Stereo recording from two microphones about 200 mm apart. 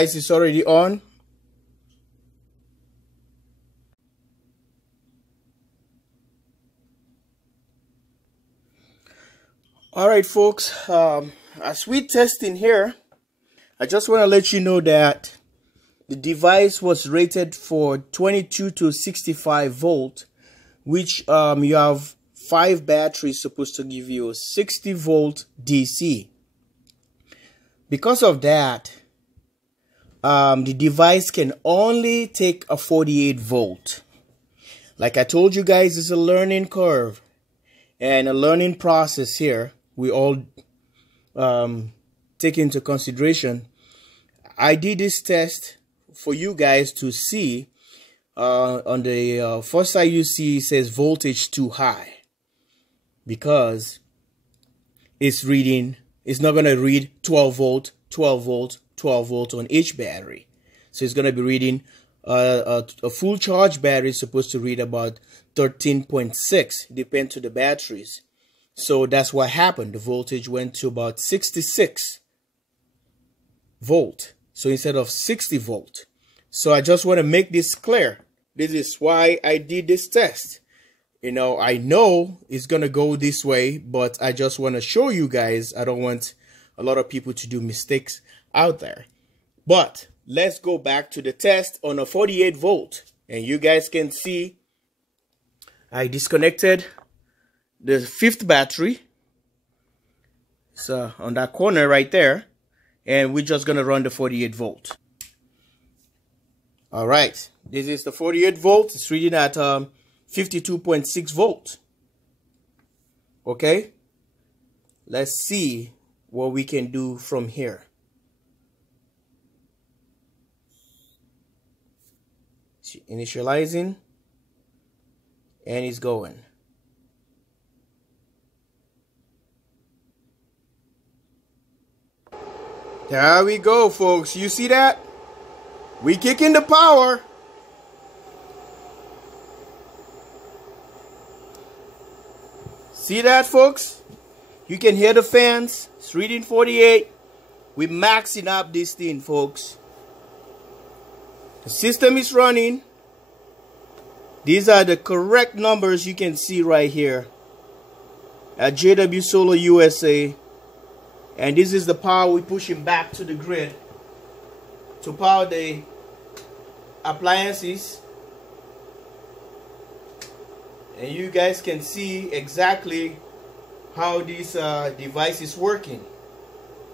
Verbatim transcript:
It's already on. All right, folks, um, as we testing here, I just want to let you know that the device was rated for twenty-two to sixty-five volt, which um, you have five batteries supposed to give you sixty volt D C. Because of that, Um, the device can only take a forty-eight volt. Like I told you guys, it's a learning curve and a learning process here. We all um, take into consideration. I did this test for you guys to see. Uh, on the uh, first side you see it says voltage too high because it's reading. It's not going to read twelve volt, twelve volt, twelve volt on each battery. So it's going to be reading uh, a, a full charge battery is supposed to read about thirteen point six, depend to the batteries. So that's what happened. The voltage went to about sixty-six volt. So instead of sixty volt. So I just want to make this clear. This is why I did this test. You know, I know it's going to go this way, but I just want to show you guys. I don't want a lot of people to do mistakes out there. But let's go back to the test on a forty-eight volt. And you guys can see I disconnected the fifth battery. So on that corner right there. And we're just going to run the forty-eight volt. All right. This is the forty-eight volt. It's reading at um, fifty-two point six volt. Okay. Let's see what we can do from here. Initializing, and it's going. There we go, folks. You see that? We kick in the power. See that, folks? You can hear the fans. It's reading forty-eight. We're maxing up this thing, folks. The system is running. These are the correct numbers you can see right here at J W Solar U S A. And this is the power we're pushing back to the grid to power the appliances. And you guys can see exactly how this uh, device is working.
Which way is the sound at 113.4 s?
10° right (ahead or behind).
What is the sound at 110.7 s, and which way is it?
Speech, 10° right (ahead or behind).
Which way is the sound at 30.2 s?
20° right (ahead or behind).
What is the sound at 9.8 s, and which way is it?
Speech, 15° right (ahead or behind).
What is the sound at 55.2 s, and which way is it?
Speech, 30° right (ahead or behind).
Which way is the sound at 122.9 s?
Centre (ahead or behind).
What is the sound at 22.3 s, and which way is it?
Speech, 15° right (ahead or behind).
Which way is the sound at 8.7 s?
5° right (ahead or behind).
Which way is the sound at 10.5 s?
Centre (ahead or behind).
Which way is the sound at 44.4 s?
30° right (ahead or behind).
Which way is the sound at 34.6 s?
20° right (ahead or behind).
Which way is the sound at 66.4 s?
30° right (ahead or behind).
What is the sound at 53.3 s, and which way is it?
Speech, 30° right (ahead or behind).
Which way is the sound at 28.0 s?
20° right (ahead or behind).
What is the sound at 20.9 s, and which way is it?
Speech, 20° right (ahead or behind).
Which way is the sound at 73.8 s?
30° right (ahead or behind).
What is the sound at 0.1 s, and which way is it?
Speech, 20° left (ahead or behind).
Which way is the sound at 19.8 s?
15° right (ahead or behind).